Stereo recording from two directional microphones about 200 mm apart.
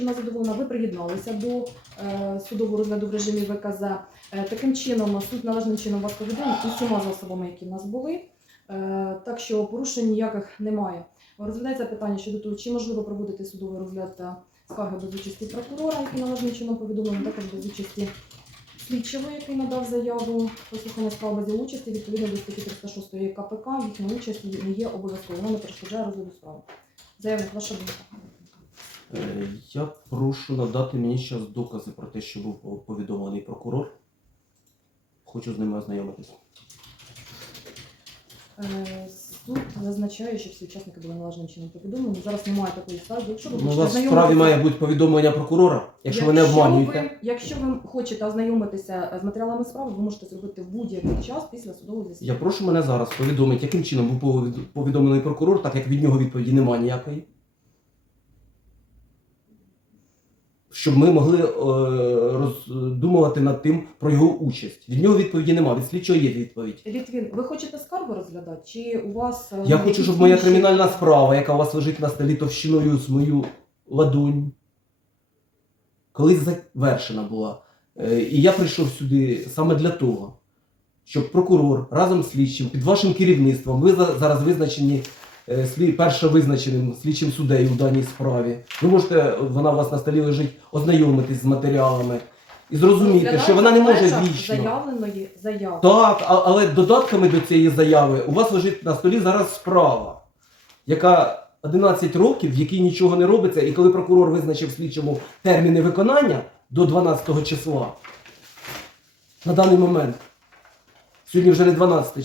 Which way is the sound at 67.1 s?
5° left (ahead or behind).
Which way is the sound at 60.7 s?
20° left (ahead or behind).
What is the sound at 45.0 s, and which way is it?
Speech, 20° left (ahead or behind).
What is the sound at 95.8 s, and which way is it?
A man's voice, 20° left (ahead or behind).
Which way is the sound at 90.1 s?
20° left (ahead or behind).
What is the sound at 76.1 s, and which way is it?
A man's voice, 20° left (ahead or behind).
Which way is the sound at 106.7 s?
25° left (ahead or behind).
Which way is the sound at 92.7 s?
25° left (ahead or behind).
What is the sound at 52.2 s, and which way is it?
Speech, 20° left (ahead or behind).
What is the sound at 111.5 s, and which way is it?
A man's voice, 25° left (ahead or behind).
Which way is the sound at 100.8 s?
25° left (ahead or behind).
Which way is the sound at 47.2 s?
Centre (ahead or behind).